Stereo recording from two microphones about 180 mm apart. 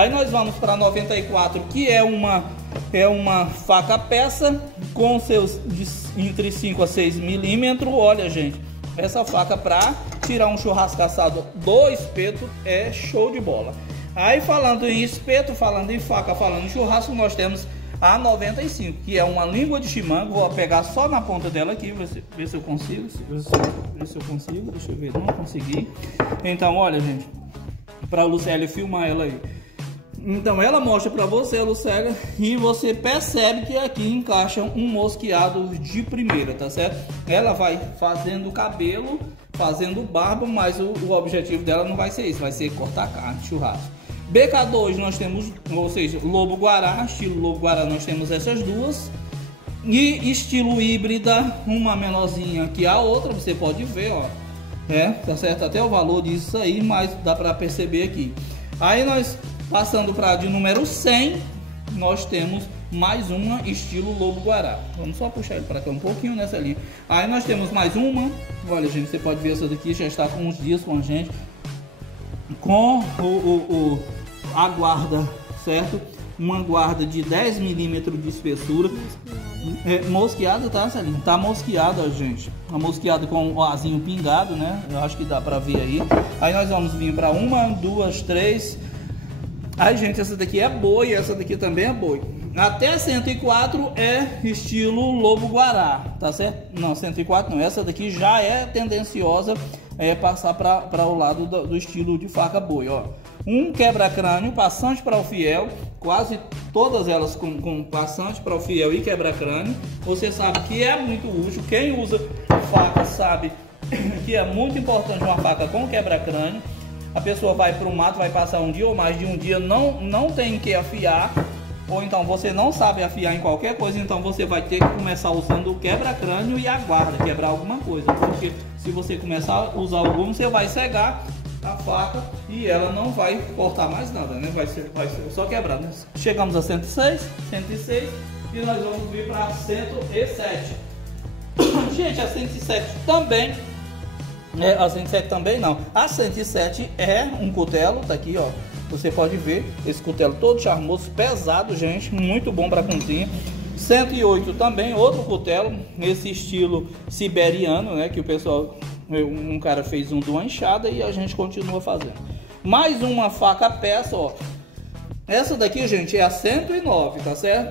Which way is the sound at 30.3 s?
45° right (ahead or behind).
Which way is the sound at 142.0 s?
25° right (ahead or behind).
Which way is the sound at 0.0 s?
45° right (ahead or behind).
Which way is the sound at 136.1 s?
45° right (ahead or behind).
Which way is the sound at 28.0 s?
50° right (ahead or behind).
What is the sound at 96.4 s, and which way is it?
Speech, 50° right (ahead or behind).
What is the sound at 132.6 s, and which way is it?
Speech, 60° right (ahead or behind).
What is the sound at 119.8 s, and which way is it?
Speech, 50° right (ahead or behind).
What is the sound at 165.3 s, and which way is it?
Speech, 50° right (ahead or behind).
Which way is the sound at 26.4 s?
50° right (ahead or behind).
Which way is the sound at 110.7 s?
55° right (ahead or behind).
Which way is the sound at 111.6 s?
50° right (ahead or behind).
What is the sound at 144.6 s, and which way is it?
A man's voice, 35° right (ahead or behind).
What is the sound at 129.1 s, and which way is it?
Speech, 45° right (ahead or behind).